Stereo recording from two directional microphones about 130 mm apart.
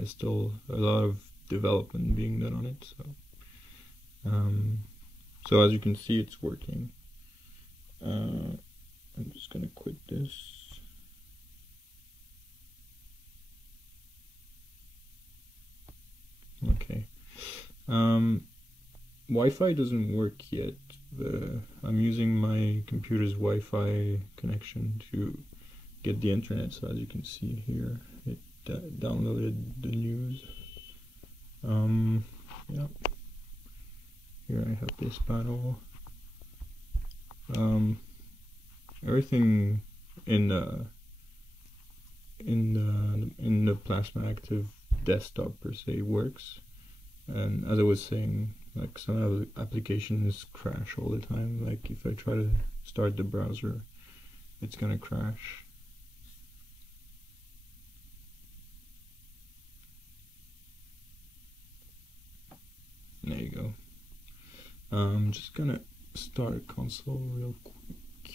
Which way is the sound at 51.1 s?
45° left (ahead or behind).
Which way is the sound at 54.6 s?
20° right (ahead or behind).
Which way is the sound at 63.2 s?
20° right (ahead or behind).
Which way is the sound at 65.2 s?
15° right (ahead or behind).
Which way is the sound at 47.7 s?
20° right (ahead or behind).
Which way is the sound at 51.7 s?
20° right (ahead or behind).